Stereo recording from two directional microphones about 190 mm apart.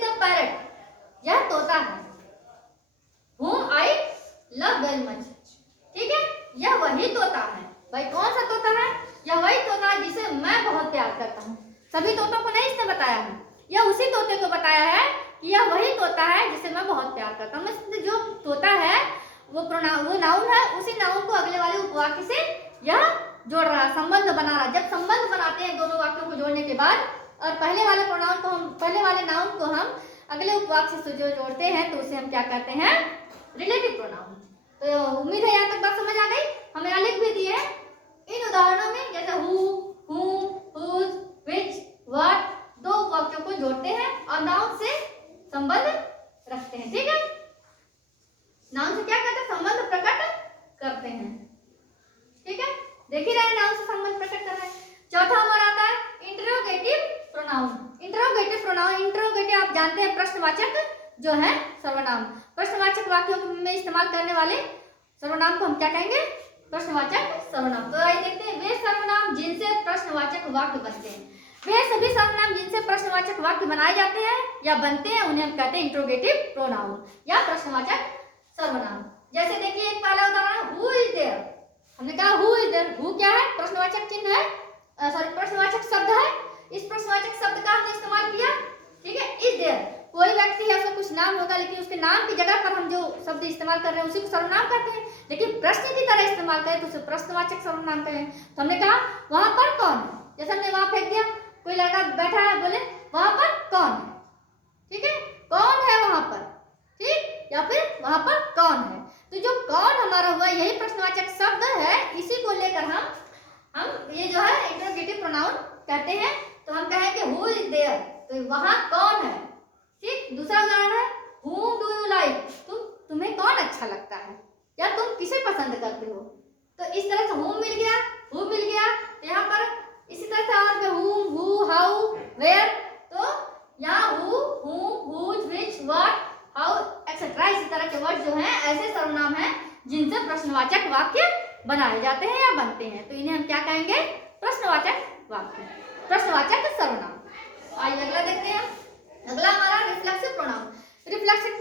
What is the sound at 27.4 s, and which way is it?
A woman's voice, 15° right (ahead or behind).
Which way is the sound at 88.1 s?
10° right (ahead or behind).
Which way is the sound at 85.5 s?
20° right (ahead or behind).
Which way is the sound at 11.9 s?
15° right (ahead or behind).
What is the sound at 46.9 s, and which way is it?
A child's voice, centre (ahead or behind).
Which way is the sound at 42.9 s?
Centre (ahead or behind).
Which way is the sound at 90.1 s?
20° right (ahead or behind).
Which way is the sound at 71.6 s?
10° right (ahead or behind).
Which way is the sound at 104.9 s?
15° right (ahead or behind).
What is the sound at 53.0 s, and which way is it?
Child singing, 5° left (ahead or behind).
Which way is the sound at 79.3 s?
10° right (ahead or behind).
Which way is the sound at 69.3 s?
5° right (ahead or behind).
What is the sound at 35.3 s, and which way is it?
A woman's voice, 15° right (ahead or behind).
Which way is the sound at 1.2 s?
15° right (ahead or behind).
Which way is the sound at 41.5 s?
Centre (ahead or behind).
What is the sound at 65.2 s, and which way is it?
A woman's voice, 15° right (ahead or behind).